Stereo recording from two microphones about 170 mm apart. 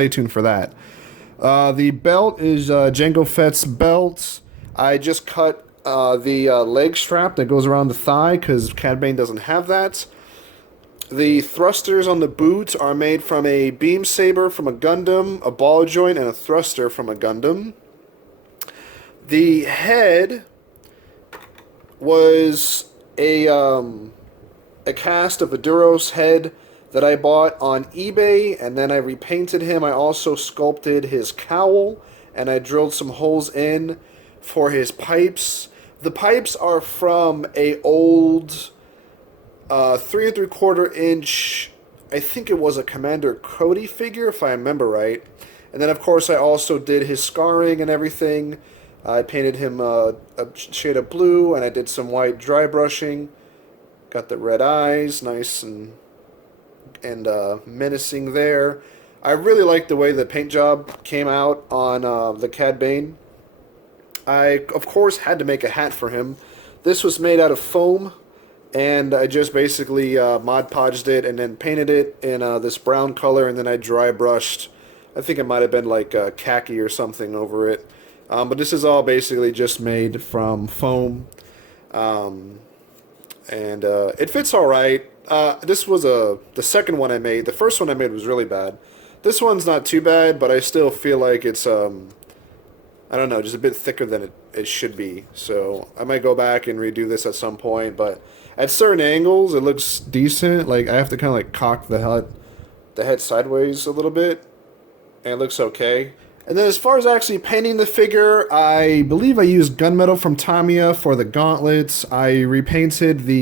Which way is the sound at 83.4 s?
50° right (ahead or behind).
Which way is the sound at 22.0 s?
45° right (ahead or behind).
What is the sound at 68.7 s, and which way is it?
Speech, 40° right (ahead or behind).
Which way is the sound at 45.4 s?
50° right (ahead or behind).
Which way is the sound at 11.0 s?
40° right (ahead or behind).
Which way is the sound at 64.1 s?
65° right (ahead or behind).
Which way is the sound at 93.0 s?
50° right (ahead or behind).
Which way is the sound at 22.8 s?
35° right (ahead or behind).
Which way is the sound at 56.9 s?
50° right (ahead or behind).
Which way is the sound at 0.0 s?
50° right (ahead or behind).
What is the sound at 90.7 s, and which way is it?
Speech, 50° right (ahead or behind).